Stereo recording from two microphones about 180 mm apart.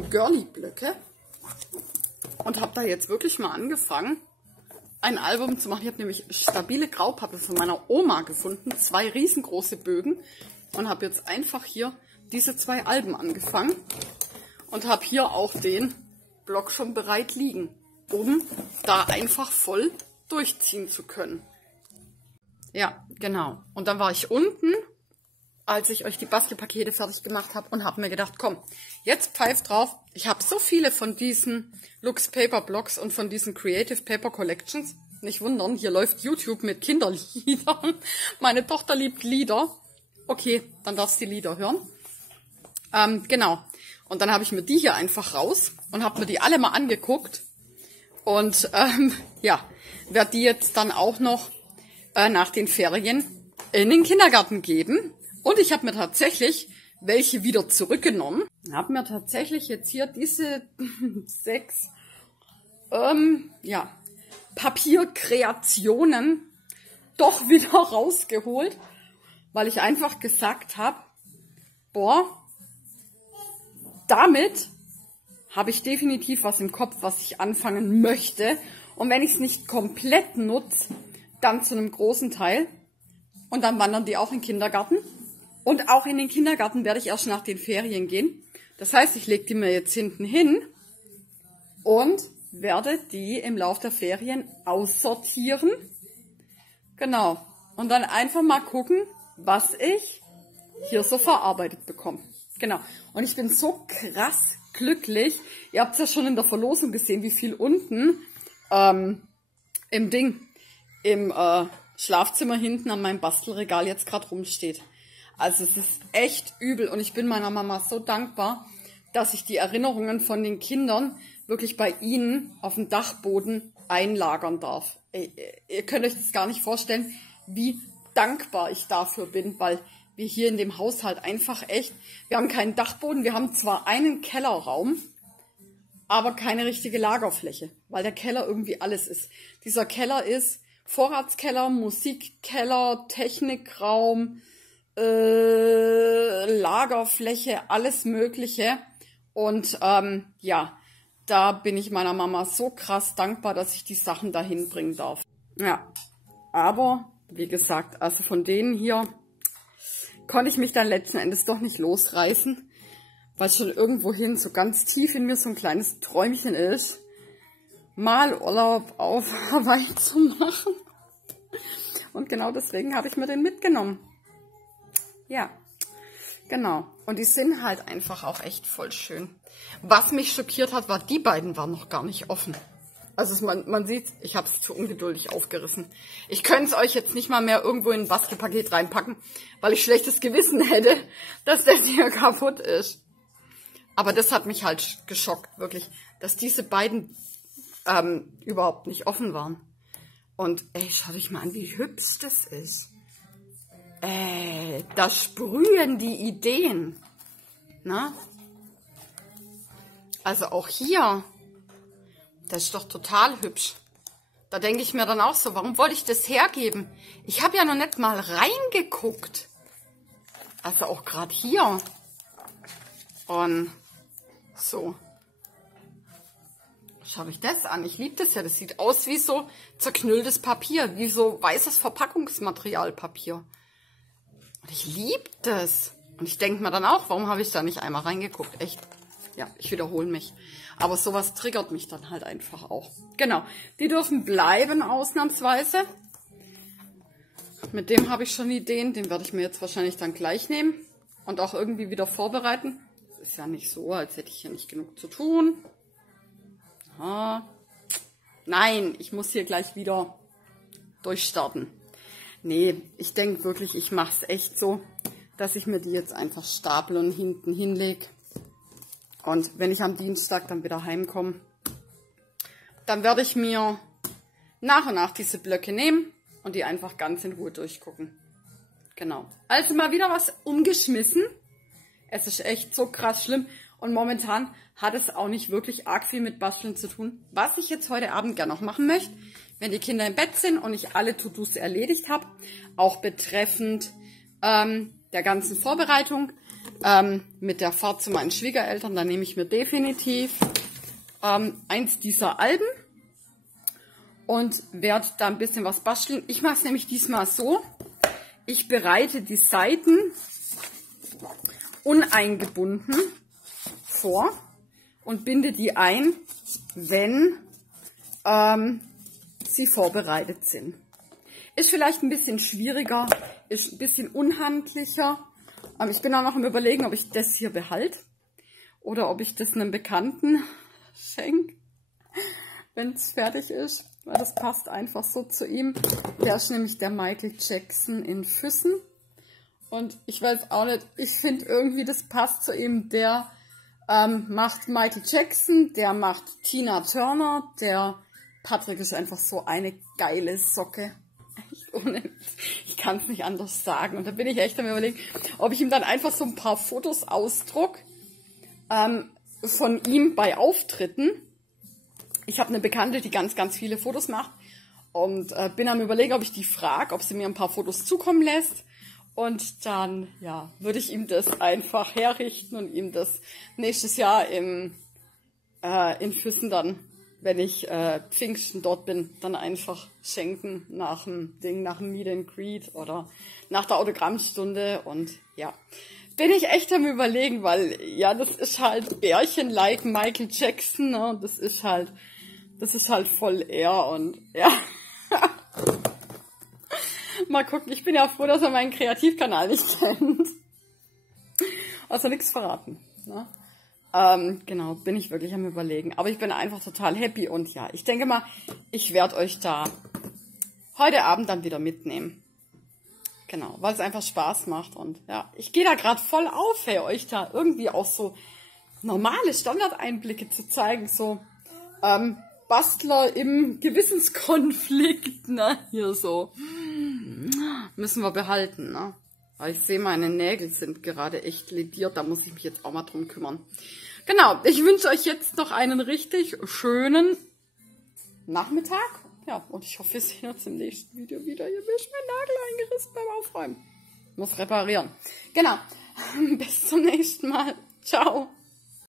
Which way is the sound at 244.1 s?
5° right (ahead or behind).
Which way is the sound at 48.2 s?
5° right (ahead or behind).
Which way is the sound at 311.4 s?
10° left (ahead or behind).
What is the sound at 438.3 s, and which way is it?
Speech, 15° left (ahead or behind).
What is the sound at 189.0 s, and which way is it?
A woman's voice, 5° left (ahead or behind).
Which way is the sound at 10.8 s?
10° right (ahead or behind).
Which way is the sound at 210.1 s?
5° right (ahead or behind).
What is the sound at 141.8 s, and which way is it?
A woman's voice, centre (ahead or behind).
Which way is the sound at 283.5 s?
15° left (ahead or behind).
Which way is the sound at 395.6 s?
10° right (ahead or behind).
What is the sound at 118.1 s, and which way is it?
A woman's voice, centre (ahead or behind).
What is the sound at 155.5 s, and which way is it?
A woman's voice, 10° left (ahead or behind).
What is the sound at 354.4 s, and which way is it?
A woman's voice, 5° left (ahead or behind).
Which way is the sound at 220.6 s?
10° left (ahead or behind).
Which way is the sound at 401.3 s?
10° left (ahead or behind).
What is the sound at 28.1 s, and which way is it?
Speech, 5° left (ahead or behind).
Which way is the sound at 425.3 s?
Centre (ahead or behind).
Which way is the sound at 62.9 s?
5° left (ahead or behind).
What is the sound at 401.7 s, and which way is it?
A woman's voice, 10° left (ahead or behind).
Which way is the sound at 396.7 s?
Centre (ahead or behind).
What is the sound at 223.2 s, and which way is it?
Speech, centre (ahead or behind).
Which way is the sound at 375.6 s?
10° left (ahead or behind).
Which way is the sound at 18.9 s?
Centre (ahead or behind).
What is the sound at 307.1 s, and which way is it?
Speech, centre (ahead or behind).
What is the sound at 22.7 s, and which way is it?
Speech, centre (ahead or behind).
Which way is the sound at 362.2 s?
10° left (ahead or behind).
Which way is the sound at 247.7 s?
10° left (ahead or behind).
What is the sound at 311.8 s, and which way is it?
A woman's voice, 10° left (ahead or behind).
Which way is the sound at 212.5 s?
Centre (ahead or behind).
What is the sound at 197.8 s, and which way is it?
Speech, 10° left (ahead or behind).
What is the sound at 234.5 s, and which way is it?
Speech, centre (ahead or behind).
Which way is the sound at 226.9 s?
10° right (ahead or behind).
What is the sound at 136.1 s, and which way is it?
Speech, 10° left (ahead or behind).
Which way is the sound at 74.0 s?
10° left (ahead or behind).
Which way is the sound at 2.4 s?
10° right (ahead or behind).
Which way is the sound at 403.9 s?
10° left (ahead or behind).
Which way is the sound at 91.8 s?
20° left (ahead or behind).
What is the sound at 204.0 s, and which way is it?
Speech, 10° left (ahead or behind).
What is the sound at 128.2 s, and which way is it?
Speech, centre (ahead or behind).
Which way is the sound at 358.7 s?
15° left (ahead or behind).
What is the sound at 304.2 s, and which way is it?
A woman's voice, 15° left (ahead or behind).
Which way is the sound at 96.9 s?
Centre (ahead or behind).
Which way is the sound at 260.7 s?
Centre (ahead or behind).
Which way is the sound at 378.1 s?
5° left (ahead or behind).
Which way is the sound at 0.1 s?
20° right (ahead or behind).